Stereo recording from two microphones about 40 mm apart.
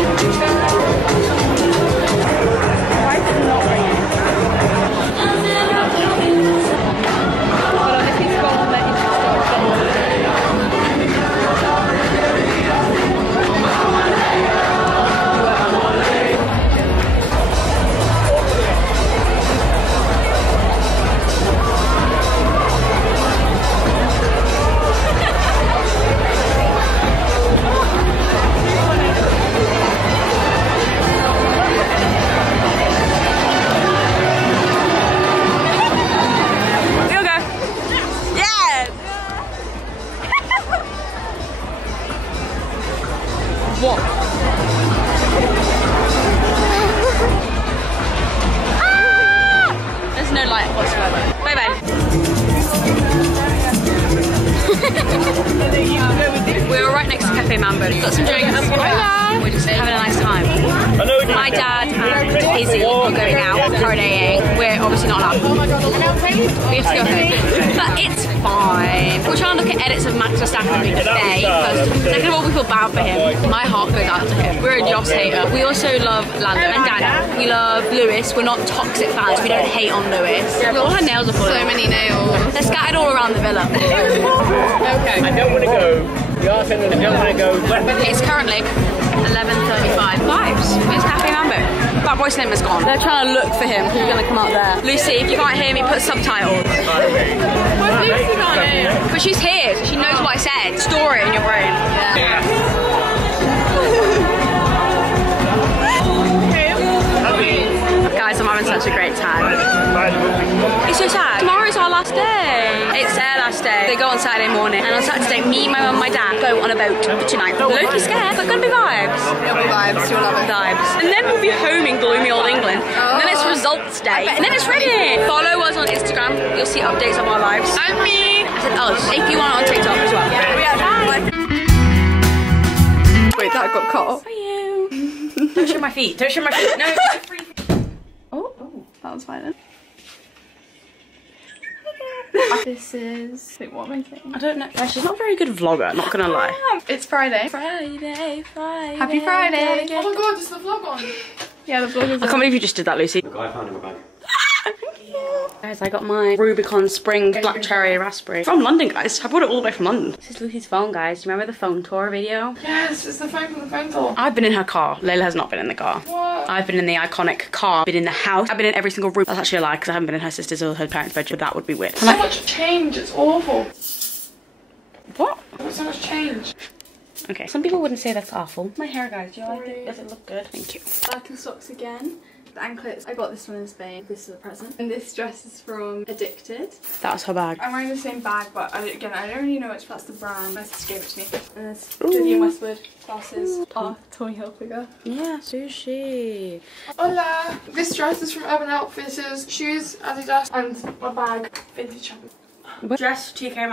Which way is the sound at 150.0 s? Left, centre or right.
Centre.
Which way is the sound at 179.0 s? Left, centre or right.
Centre.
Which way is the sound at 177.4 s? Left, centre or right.
Right.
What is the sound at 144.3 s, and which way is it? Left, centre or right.
Speech, left.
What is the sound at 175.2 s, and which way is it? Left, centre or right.
A woman's voice, centre.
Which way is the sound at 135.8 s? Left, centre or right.
Centre.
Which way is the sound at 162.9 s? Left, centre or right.
Centre.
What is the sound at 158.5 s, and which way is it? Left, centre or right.
Speech, centre.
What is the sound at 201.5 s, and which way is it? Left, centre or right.
A woman's voice, centre.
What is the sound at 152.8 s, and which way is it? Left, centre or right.
Speech, centre.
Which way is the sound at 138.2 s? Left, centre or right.
Centre.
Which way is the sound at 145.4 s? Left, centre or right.
Centre.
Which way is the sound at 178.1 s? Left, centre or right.
Centre.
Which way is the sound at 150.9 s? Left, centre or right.
Centre.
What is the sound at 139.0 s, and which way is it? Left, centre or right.
Speech, centre.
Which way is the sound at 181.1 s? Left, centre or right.
Centre.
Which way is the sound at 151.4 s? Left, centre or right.
Centre.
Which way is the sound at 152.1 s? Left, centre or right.
Centre.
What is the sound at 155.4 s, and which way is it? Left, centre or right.
Speech, left.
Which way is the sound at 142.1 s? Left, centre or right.
Centre.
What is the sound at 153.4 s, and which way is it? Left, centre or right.
A man's voice, centre.